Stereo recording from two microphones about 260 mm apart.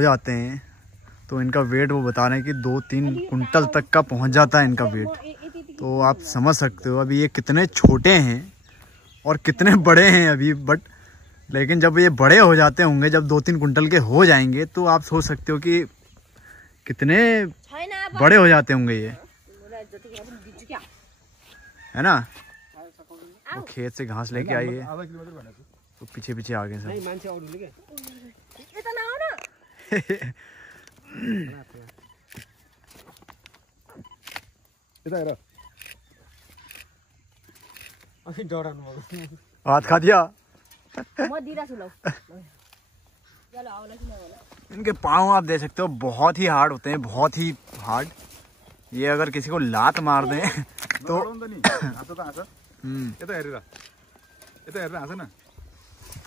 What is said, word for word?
जाते हैं तो इनका वेट वो बता रहे हैं कि दो तीन कुंटल तक का पहुंच जाता है इनका वेट। तो आप समझ सकते हो अभी ये कितने छोटे हैं और कितने बड़े हैं अभी, बट लेकिन जब ये बड़े हो जाते होंगे, जब दो तीन कुंटल के हो जाएंगे, तो आप सोच सकते हो कि कितने बड़े हो जाते होंगे ये, है ना। वो खेत से घास लेके आई है तो पीछे पीछे आ गए सब। हाथ खा दिया। इनके पाँव आप देख सकते हो बहुत ही हार्ड होते हैं, बहुत ही हार्ड। ये अगर किसी को लात मार दें तो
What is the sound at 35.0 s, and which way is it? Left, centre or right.
Fowl, left.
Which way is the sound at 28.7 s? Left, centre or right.
Centre.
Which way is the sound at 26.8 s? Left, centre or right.
Right.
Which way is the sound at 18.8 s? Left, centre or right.
Centre.